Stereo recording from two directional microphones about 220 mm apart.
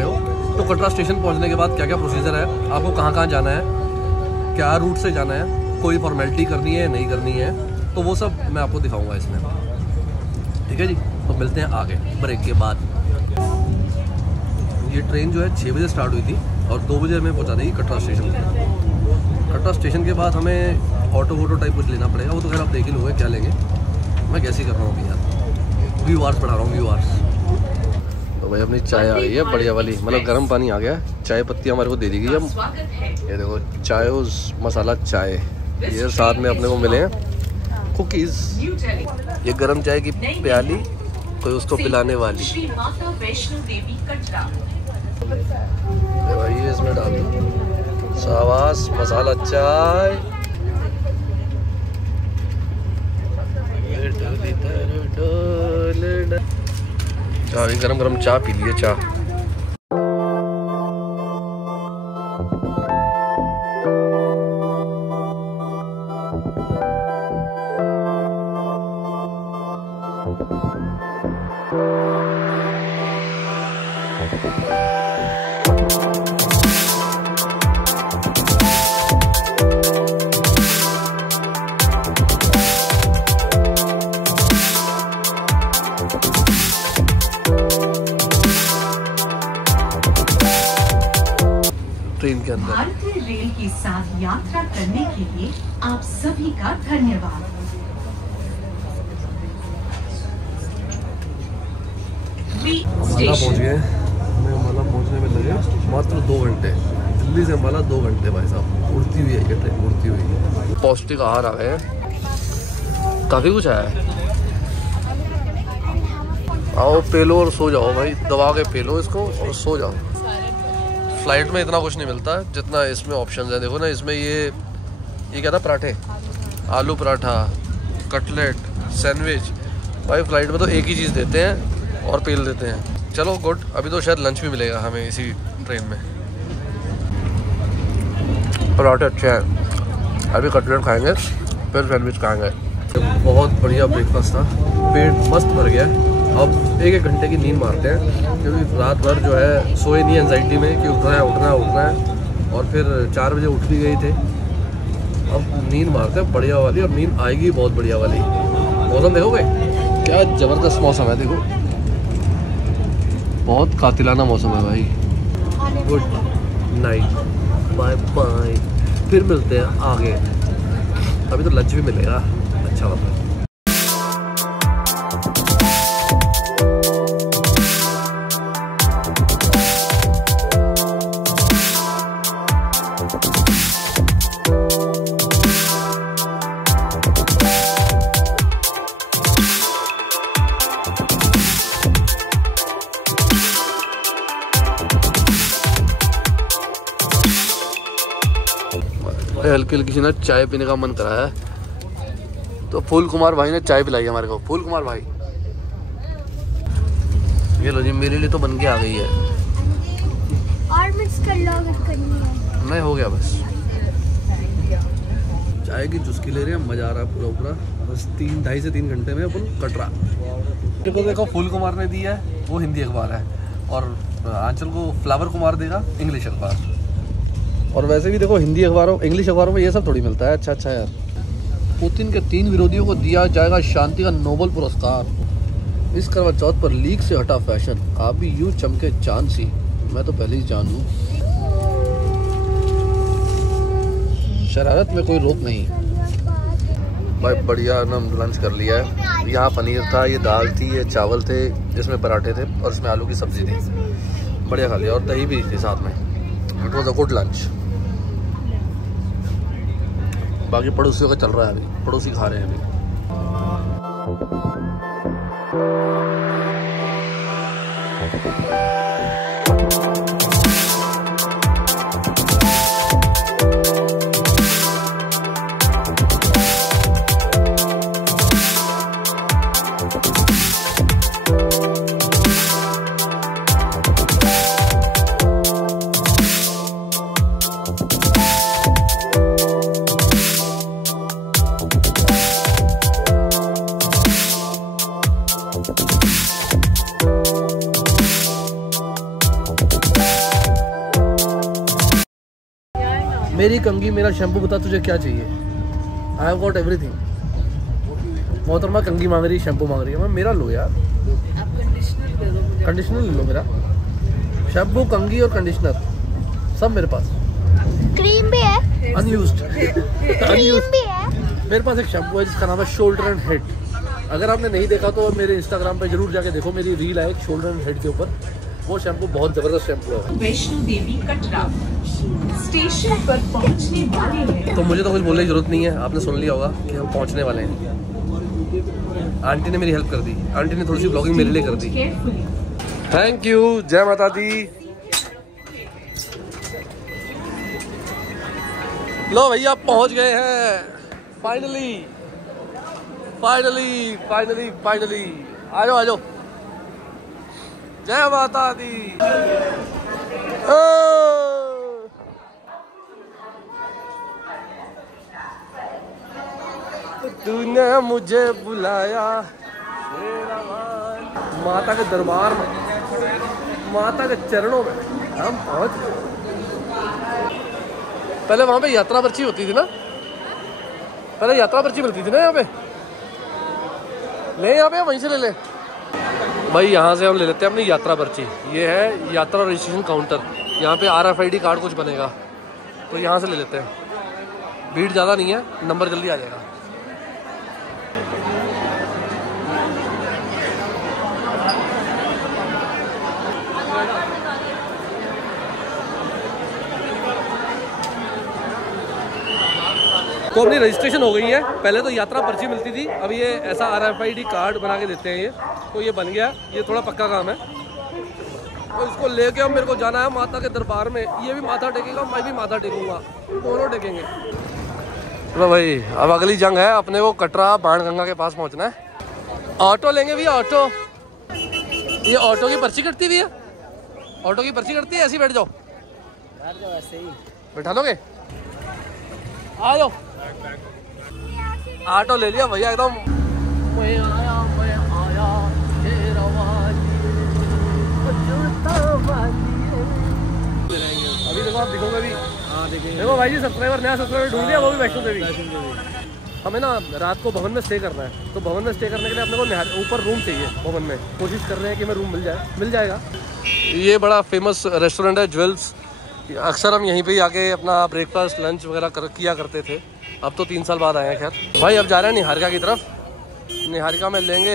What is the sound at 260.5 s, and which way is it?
Speech, 5° left (ahead or behind).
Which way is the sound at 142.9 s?
Centre (ahead or behind).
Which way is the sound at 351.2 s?
Centre (ahead or behind).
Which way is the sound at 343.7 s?
10° right (ahead or behind).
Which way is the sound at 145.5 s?
Centre (ahead or behind).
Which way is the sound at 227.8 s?
15° left (ahead or behind).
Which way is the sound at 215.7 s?
Centre (ahead or behind).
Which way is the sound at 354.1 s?
10° right (ahead or behind).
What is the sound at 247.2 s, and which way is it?
Speech, 15° right (ahead or behind).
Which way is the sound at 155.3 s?
Centre (ahead or behind).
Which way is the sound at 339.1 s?
Centre (ahead or behind).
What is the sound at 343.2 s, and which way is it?
Speech, centre (ahead or behind).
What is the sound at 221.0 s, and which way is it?
Speech, centre (ahead or behind).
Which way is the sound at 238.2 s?
15° left (ahead or behind).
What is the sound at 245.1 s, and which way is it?
Speech, 45° left (ahead or behind).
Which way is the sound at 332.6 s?
Centre (ahead or behind).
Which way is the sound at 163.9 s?
5° left (ahead or behind).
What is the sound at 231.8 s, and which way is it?
Speech, centre (ahead or behind).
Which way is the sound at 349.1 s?
20° right (ahead or behind).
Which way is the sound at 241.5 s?
Centre (ahead or behind).